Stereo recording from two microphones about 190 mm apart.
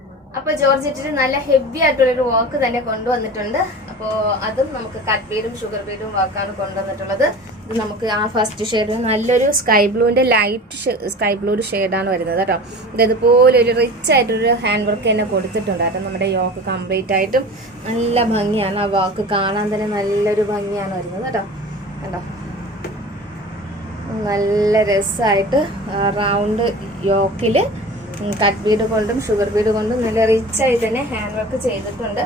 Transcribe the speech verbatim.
അപ്പോൾ ജോർജറ്റിന് നല്ല ഹെവി ആയിട്ടുള്ളൊരു വർക്ക് തന്നെ കൊണ്ടുവന്നിട്ടുണ്ട്. അപ്പോൾ അതും നമുക്ക് കട്ട് ബീഡും ഷുഗർ ബീഡും വർക്കാണ് കൊണ്ടുവന്നിട്ടുള്ളത്. ഇത് നമുക്ക് ആ ഫസ്റ്റ് ഷെയ്ഡ് നല്ലൊരു സ്കൈ ബ്ലൂവിൻ്റെ ലൈറ്റ് സ്കൈ ബ്ലൂ ഒരു ഷെയ്ഡാണ് വരുന്നത് കേട്ടോ. ഇതേപോലെ ഒരു റിച്ച് ആയിട്ടൊരു ഹാൻഡ് വർക്ക് തന്നെ കൊടുത്തിട്ടുണ്ട് കേട്ടോ. നമ്മുടെ യോക്ക് കംപ്ലീറ്റ് ആയിട്ടും നല്ല ഭംഗിയാണ്. ആ വർക്ക് കാണാൻ തന്നെ നല്ലൊരു ഭംഗിയാണ് വരുന്നത് കേട്ടോ. കേട്ടോ നല്ല രസമായിട്ട് റൗണ്ട് യോക്കിൽ കട്ട് ബീഡ് കൊണ്ടും ഷുഗർ ബീഡ് കൊണ്ടും നല്ല റിച്ച് ആയിട്ട് തന്നെ ഹാൻഡ് വർക്ക് ചെയ്തിട്ടുണ്ട്.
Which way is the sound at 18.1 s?
35° right (ahead or behind).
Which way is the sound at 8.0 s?
20° right (ahead or behind).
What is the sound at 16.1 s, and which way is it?
A woman's voice, 60° right (ahead or behind).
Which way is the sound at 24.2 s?
20° right (ahead or behind).